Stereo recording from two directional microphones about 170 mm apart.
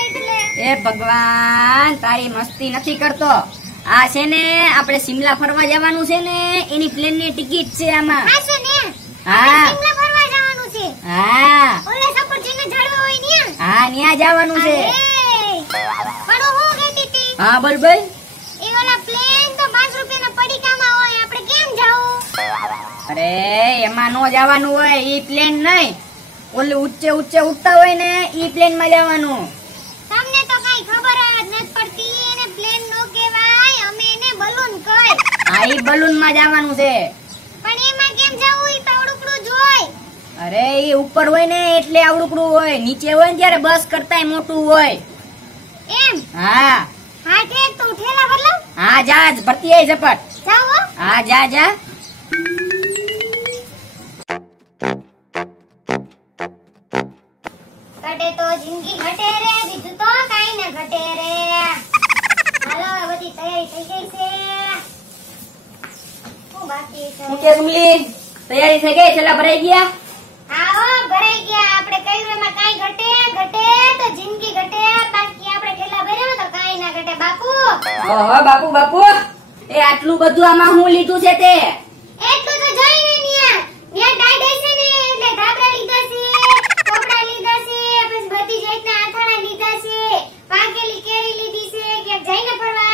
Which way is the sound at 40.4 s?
Centre (ahead or behind).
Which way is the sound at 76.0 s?
10° left (ahead or behind).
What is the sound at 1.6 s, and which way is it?
A woman's voice, 5° left (ahead or behind).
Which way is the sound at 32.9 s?
40° right (ahead or behind).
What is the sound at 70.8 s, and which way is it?
Child singing, 10° left (ahead or behind).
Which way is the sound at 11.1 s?
Centre (ahead or behind).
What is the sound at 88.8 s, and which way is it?
Child singing, 10° left (ahead or behind).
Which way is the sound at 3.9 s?
Centre (ahead or behind).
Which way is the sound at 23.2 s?
Centre (ahead or behind).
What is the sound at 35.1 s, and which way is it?
Fowl, centre (ahead or behind).